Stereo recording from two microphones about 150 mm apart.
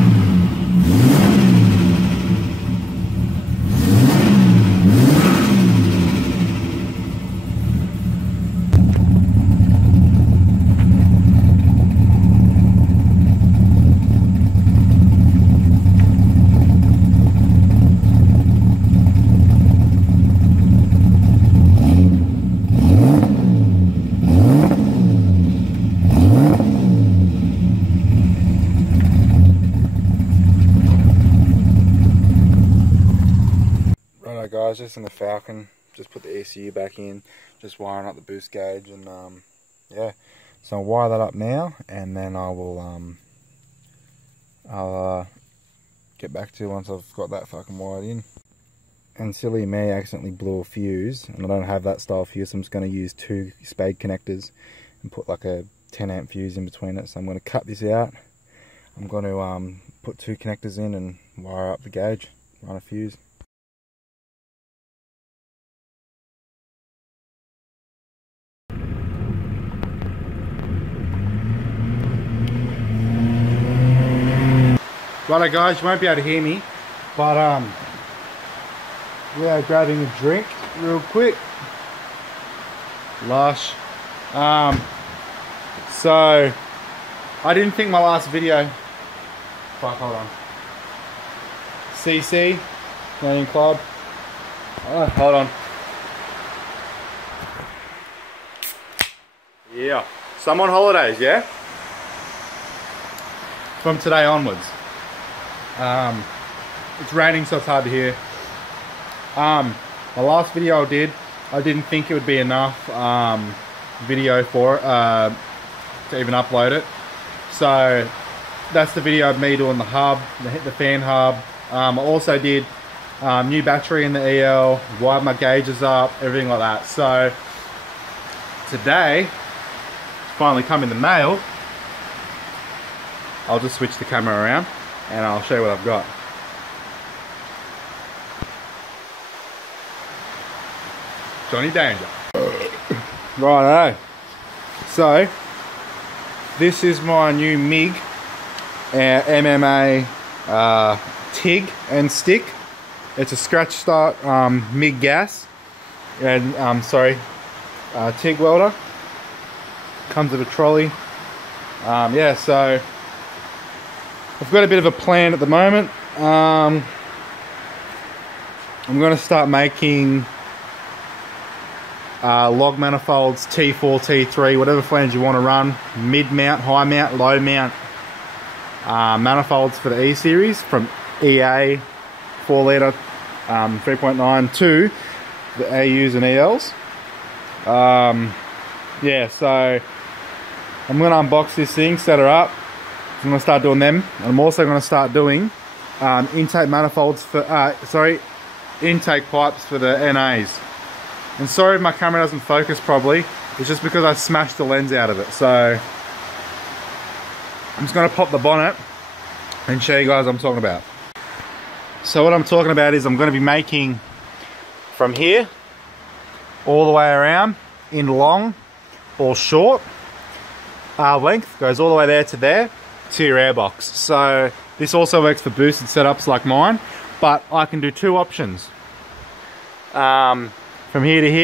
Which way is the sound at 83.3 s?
Centre (ahead or behind).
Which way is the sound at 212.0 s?
Centre (ahead or behind).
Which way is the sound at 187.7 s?
10° right (ahead or behind).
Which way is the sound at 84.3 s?
10° left (ahead or behind).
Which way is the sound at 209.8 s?
15° right (ahead or behind).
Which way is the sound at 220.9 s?
15° right (ahead or behind).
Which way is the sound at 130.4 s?
5° right (ahead or behind).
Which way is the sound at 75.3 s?
Centre (ahead or behind).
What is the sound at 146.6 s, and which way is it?
Speech, 10° right (ahead or behind).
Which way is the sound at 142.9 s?
15° right (ahead or behind).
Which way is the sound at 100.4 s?
10° right (ahead or behind).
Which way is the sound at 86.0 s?
15° right (ahead or behind).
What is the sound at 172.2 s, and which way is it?
Speech, 25° right (ahead or behind).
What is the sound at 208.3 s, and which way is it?
Speech, 15° right (ahead or behind).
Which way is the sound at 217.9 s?
20° right (ahead or behind).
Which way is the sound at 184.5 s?
25° right (ahead or behind).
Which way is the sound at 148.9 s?
10° right (ahead or behind).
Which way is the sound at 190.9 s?
15° right (ahead or behind).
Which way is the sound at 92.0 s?
45° left (ahead or behind).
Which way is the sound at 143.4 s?
15° right (ahead or behind).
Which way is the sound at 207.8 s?
10° right (ahead or behind).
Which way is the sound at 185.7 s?
20° right (ahead or behind).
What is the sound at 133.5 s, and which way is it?
Speech, 10° right (ahead or behind).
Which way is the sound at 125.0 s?
15° right (ahead or behind).